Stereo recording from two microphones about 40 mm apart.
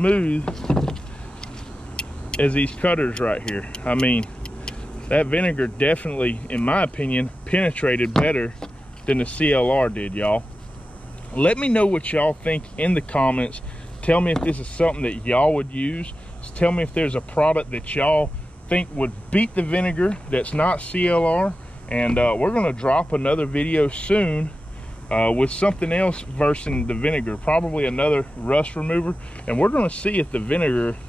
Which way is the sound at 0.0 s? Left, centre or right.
Left.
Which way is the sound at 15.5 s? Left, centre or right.
Left.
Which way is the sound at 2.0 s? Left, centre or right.
Left.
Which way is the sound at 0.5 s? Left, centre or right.
Centre.